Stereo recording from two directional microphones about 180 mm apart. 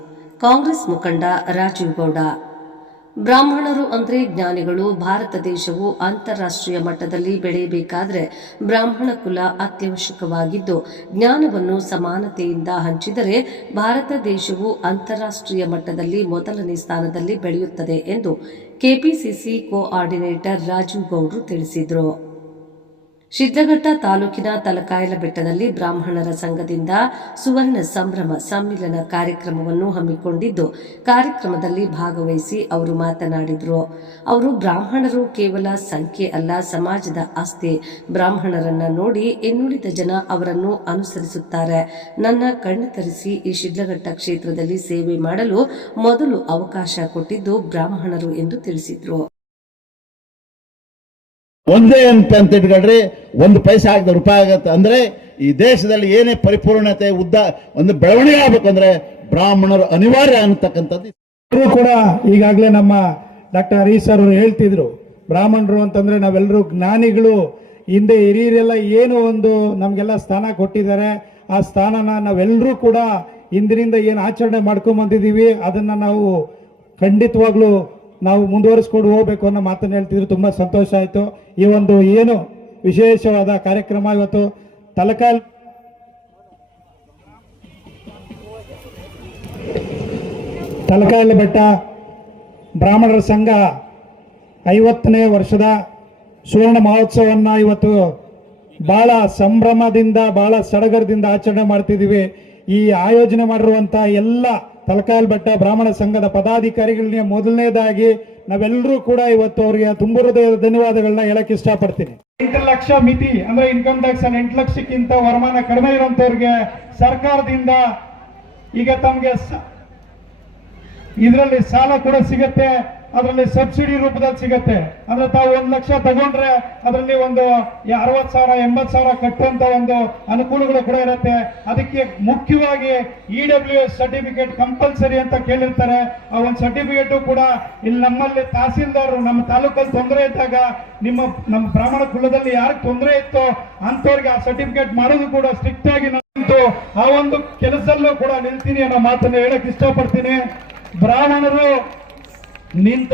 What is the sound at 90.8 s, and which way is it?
A man's voice, 45° left (ahead or behind).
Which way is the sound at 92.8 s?
45° left (ahead or behind).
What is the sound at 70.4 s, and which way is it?
A man's voice, 45° left (ahead or behind).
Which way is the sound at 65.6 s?
45° left (ahead or behind).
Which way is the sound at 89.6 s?
35° left (ahead or behind).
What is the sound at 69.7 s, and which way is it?
Speech, 30° left (ahead or behind).